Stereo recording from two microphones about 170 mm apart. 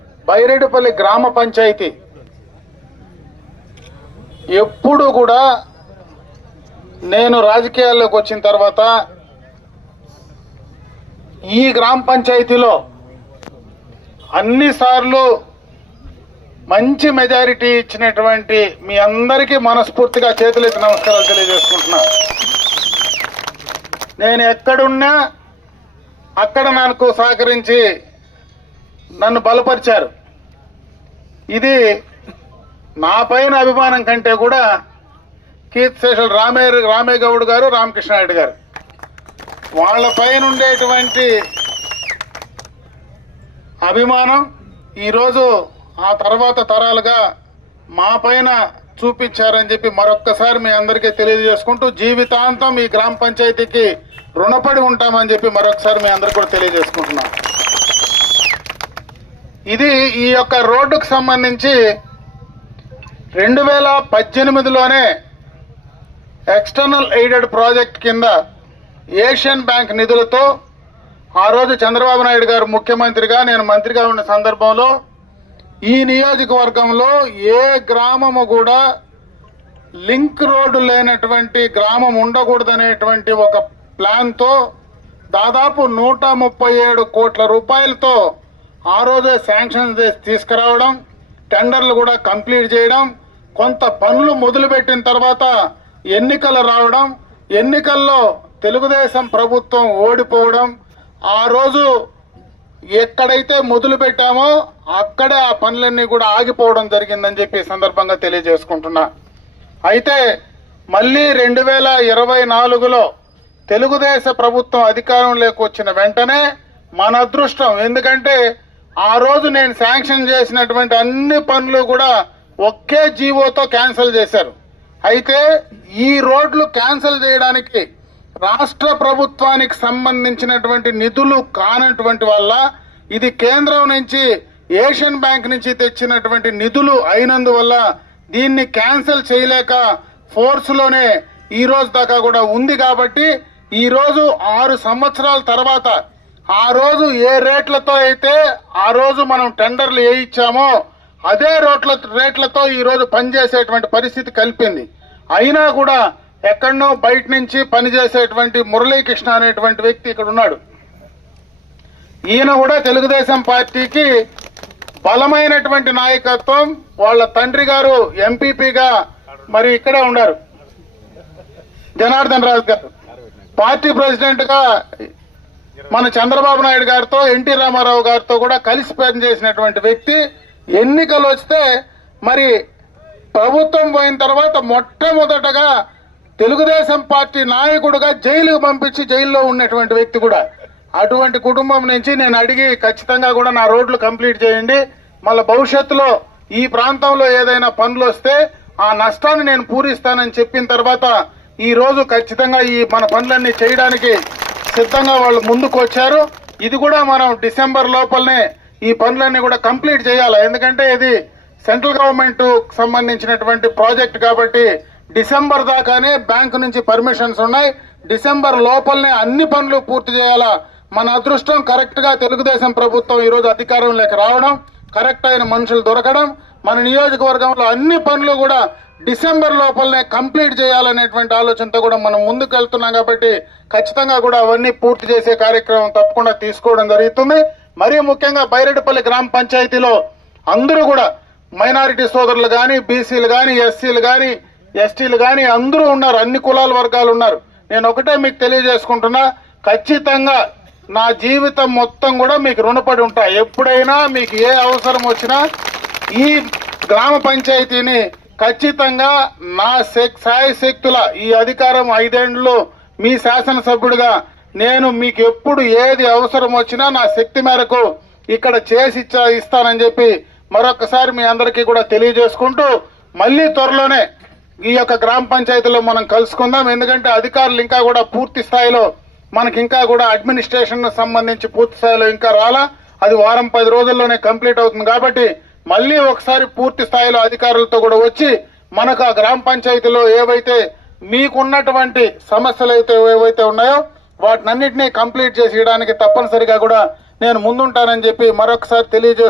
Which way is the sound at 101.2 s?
30° right (ahead or behind).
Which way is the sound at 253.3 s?
10° right (ahead or behind).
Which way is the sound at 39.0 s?
90° left.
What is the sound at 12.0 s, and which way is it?
A man's voice, 10° right (ahead or behind).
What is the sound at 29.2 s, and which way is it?
A man's voice, 15° right (ahead or behind).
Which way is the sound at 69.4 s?
5° right (ahead or behind).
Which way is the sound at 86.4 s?
35° right (ahead or behind).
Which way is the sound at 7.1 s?
30° left (ahead or behind).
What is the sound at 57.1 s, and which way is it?
Speech, 50° left (ahead or behind).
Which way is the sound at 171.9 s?
15° right (ahead or behind).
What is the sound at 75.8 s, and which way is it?
A man's voice, 65° right (ahead or behind).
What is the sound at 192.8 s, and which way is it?
A man's voice, 15° right (ahead or behind).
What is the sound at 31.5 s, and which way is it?
A man's voice, 15° right (ahead or behind).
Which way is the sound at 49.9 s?
55° right (ahead or behind).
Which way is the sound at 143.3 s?
30° right (ahead or behind).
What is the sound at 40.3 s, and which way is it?
Speech, 55° right (ahead or behind).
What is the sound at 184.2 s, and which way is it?
A man's voice, 35° right (ahead or behind).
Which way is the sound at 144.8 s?
30° right (ahead or behind).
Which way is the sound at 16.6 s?
5° right (ahead or behind).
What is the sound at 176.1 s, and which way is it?
A man's voice, 15° right (ahead or behind).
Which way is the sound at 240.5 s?
25° right (ahead or behind).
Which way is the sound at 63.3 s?
5° right (ahead or behind).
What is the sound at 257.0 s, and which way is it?
Speech, 10° right (ahead or behind).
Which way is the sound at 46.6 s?
30° right (ahead or behind).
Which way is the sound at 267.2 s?
15° right (ahead or behind).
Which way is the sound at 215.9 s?
25° right (ahead or behind).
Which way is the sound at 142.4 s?
50° right (ahead or behind).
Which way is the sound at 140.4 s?
20° right (ahead or behind).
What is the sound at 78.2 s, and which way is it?
A man's voice, 60° right (ahead or behind).